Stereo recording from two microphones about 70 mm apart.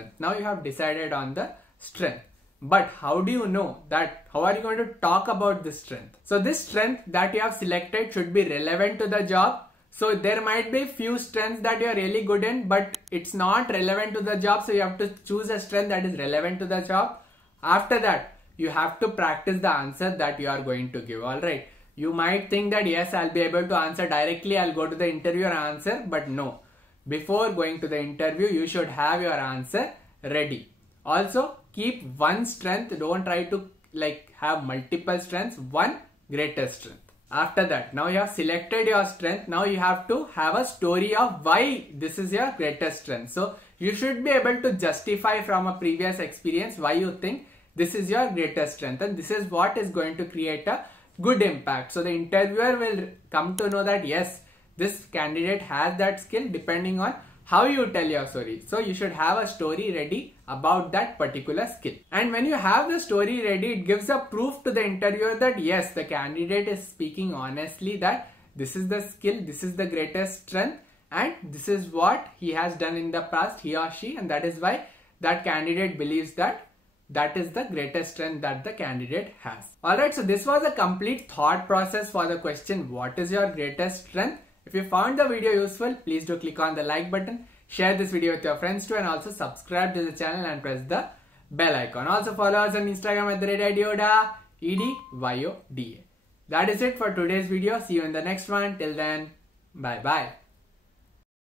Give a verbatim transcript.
Now you have decided on the strength. But how do you know that? How are you going to talk about this strength? So this strength that you have selected should be relevant to the job. So there might be few strengths that you are really good in, but it's not relevant to the job. So you have to choose a strength that is relevant to the job. After that, you have to practice the answer that you are going to give. Alright. You might think that yes, I'll be able to answer directly. I'll go to the interviewer and answer, but no. Before going to the interview, you should have your answer ready. Also, keep one strength. Don't try to like have multiple strengths. One greatest strength. After that, now you have selected your strength. Now you have to have a story of why this is your greatest strength. So you should be able to justify from a previous experience why you think this is your greatest strength, and this is what is going to create a good impact. So the interviewer will come to know that yes, this candidate has that skill depending on how you tell your story. So you should have a story ready about that particular skill. And when you have the story ready, it gives a proof to the interviewer that yes, the candidate is speaking honestly that this is the skill, this is the greatest strength, and this is what he has done in the past, he or she, and that is why that candidate believes that that is the greatest strength that the candidate has. Alright, so this was a complete thought process for the question, what is your greatest strength? If you found the video useful, please do click on the like button, share this video with your friends too, and also subscribe to the channel and press the bell icon. Also follow us on Instagram at the rate Edyoda, E D Y O D A. That is it for today's video. See you in the next one. Till then, bye bye.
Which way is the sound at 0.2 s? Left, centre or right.
Left.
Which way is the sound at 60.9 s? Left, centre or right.
Left.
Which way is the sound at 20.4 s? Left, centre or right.
Left.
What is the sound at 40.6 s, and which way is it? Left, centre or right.
Speech, left.